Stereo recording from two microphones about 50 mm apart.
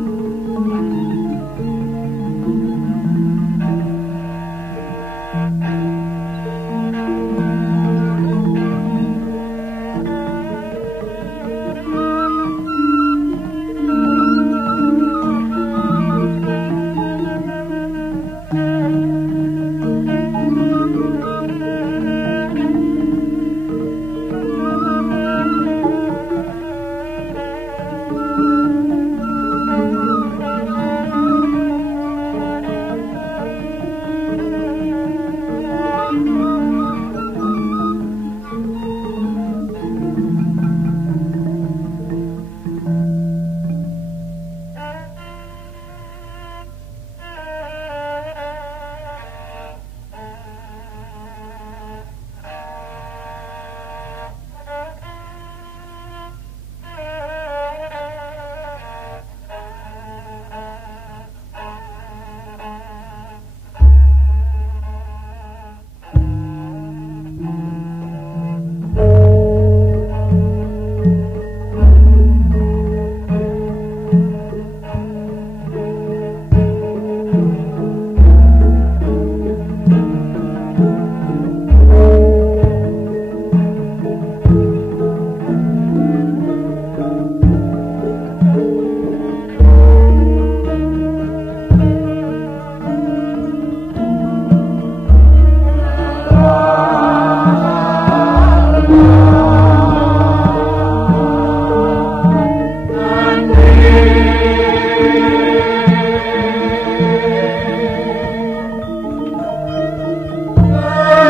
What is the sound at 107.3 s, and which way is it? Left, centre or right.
Music, left.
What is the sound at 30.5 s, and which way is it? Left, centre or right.
Music, left.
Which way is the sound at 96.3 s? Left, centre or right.
Left.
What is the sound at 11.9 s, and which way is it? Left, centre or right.
Music, left.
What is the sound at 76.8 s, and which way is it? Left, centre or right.
Music, left.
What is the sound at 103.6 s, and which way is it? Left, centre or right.
Music, left.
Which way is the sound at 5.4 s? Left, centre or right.
Left.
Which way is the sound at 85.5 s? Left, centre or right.
Left.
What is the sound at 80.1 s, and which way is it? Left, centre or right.
Music, left.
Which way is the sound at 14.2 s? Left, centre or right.
Left.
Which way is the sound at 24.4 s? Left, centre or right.
Left.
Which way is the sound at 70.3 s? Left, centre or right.
Left.